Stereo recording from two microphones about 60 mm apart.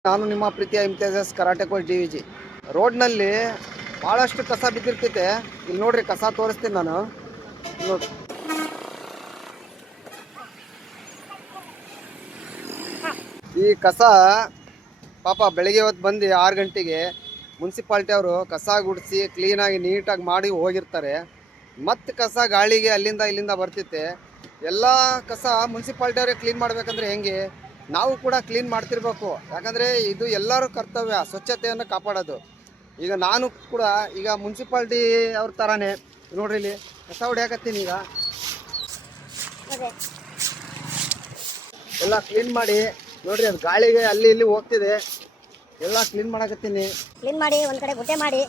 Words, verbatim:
ನಾನು ನಿಮ್ಮ ಪ್ರೀತಿಯ Imtiaz karate coach D V G. ರೋಡ್ನಲ್ಲಿ ಭಾಳಷ್ಟು ಕಸ ಬಿದ್ದಿರ್ತೈತೆ. ಇಲ್ಲಿ ನೋಡ್ರಿ, ಕಸ ತೋರಿಸ್ತೀನಿ ನಾನು. ನೋಡ್ರಿ, ಈ ಕಸ ಪಾಪ ಬೆಳಿಗ್ಗೆ ಹೊತ್ತು ಬಂದು ಆರು ಗಂಟೆಗೆ ಮುನ್ಸಿಪಾಲ್ಟಿ ಅವರು ಕಸ ಗುಡಿಸಿ ಕ್ಲೀನಾಗಿ ನೀಟಾಗಿ ಮಾಡಿ ಹೋಗಿರ್ತಾರೆ. ಮತ್ತು ಕಸ ಗಾಳಿಗೆ ಅಲ್ಲಿಂದ ಇಲ್ಲಿಂದ ಬರ್ತೈತೆ. ಎಲ್ಲ ಕಸ ಮುನ್ಸಿಪಾಲ್ಟಿ ಅವರೇ ಕ್ಲೀನ್ ಮಾಡಬೇಕಂದ್ರೆ ಹೆಂಗೆ? ನಾವು ಕೂಡ ಕ್ಲೀನ್ ಮಾಡ್ತಿರ್ಬೇಕು. ಯಾಕಂದರೆ ಇದು ಎಲ್ಲರೂ ಕರ್ತವ್ಯ, ಸ್ವಚ್ಛತೆಯನ್ನು ಕಾಪಾಡೋದು. ಈಗ ನಾನು ಕೂಡ ಈಗ ಮುನ್ಸಿಪಾಲ್ಟಿ ಅವ್ರ ಥರನೇ ನೋಡ್ರಿ, ಇಲ್ಲಿ ಕಸ ಹೊಡ್ಯಾಕತ್ತೀನಿ. ಈಗ ಎಲ್ಲ ಕ್ಲೀನ್ ಮಾಡಿ ನೋಡ್ರಿ, ಅದು ಗಾಳಿಗೆ ಅಲ್ಲಿ ಇಲ್ಲಿ ಹೋಗ್ತಿದೆ. ಎಲ್ಲ ಕ್ಲೀನ್ ಮಾಡಕತ್ತೀನಿ. ಕ್ಲೀನ್ ಮಾಡಿ ಒಂದು ಕಡೆ ಗುಡ್ಡೆ ಮಾಡಿ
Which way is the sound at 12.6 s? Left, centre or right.
Right.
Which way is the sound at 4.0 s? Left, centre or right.
Left.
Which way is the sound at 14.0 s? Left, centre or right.
Centre.